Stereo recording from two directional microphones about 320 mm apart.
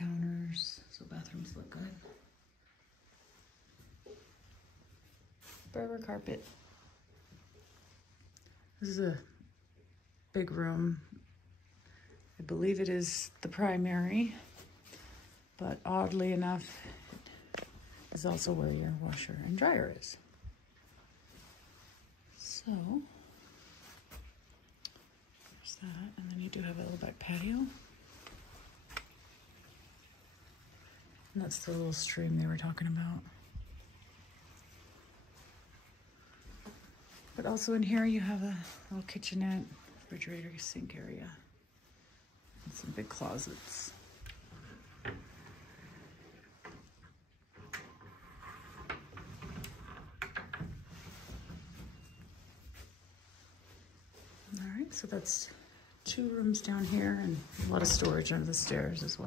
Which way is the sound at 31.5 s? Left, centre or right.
Centre.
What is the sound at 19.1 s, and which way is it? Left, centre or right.
Speech, centre.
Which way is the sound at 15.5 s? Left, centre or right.
Centre.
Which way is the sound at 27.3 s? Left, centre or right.
Left.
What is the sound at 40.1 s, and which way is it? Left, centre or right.
Speech, centre.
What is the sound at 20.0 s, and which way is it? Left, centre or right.
Speech, centre.